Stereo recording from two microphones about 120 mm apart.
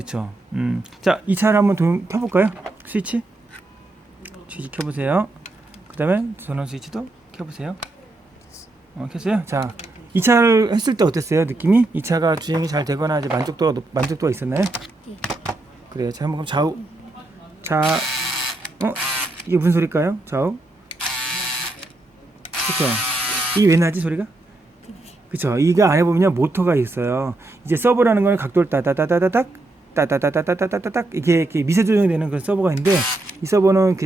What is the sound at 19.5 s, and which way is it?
Speech, 20° right (ahead or behind).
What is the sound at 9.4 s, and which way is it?
Speech, 20° right (ahead or behind).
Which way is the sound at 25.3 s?
20° right (ahead or behind).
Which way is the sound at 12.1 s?
35° right (ahead or behind).